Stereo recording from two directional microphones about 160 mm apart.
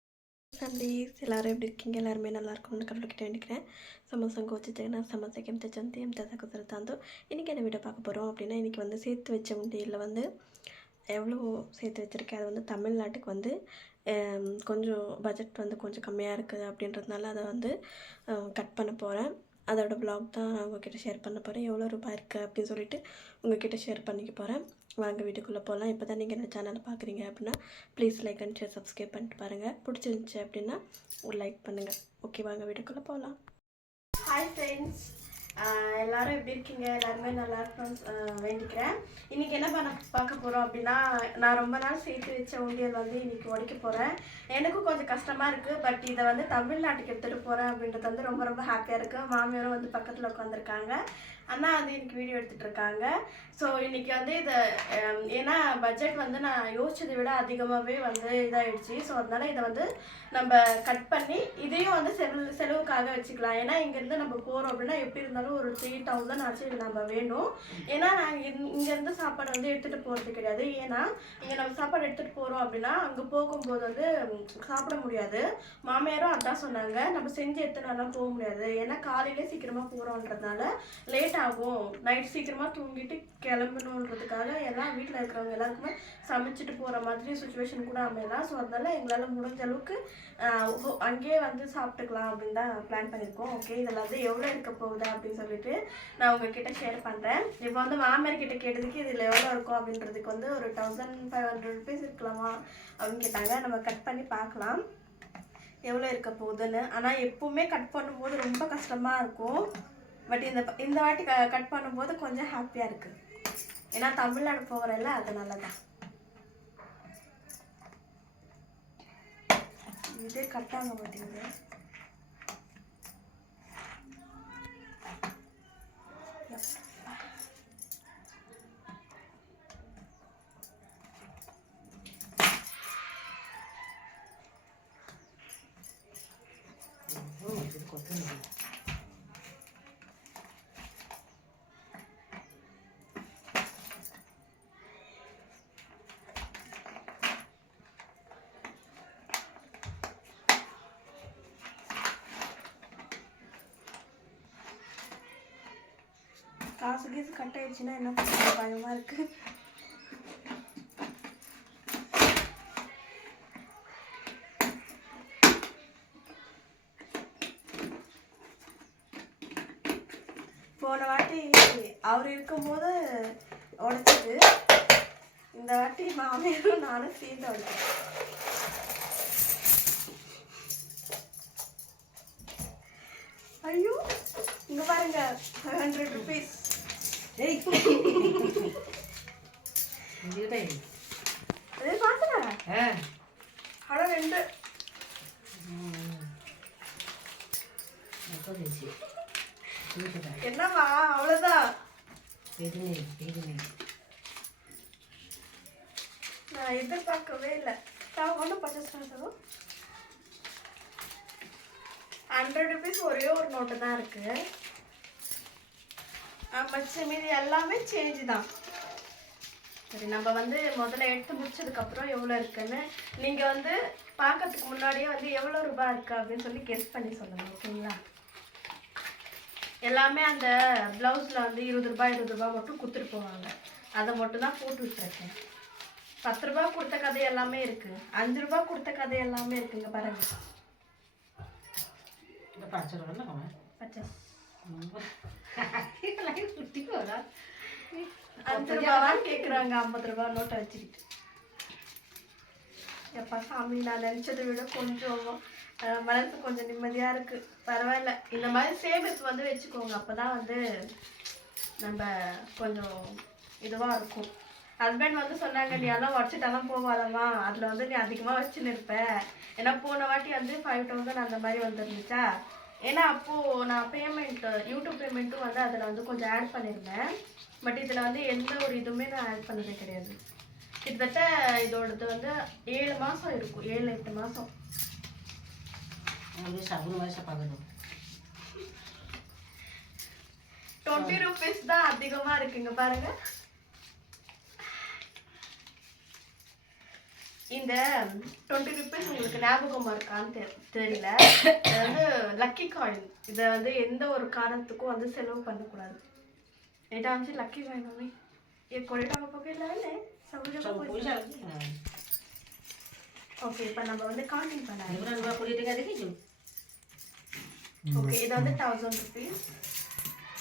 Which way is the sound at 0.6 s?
Centre (ahead or behind).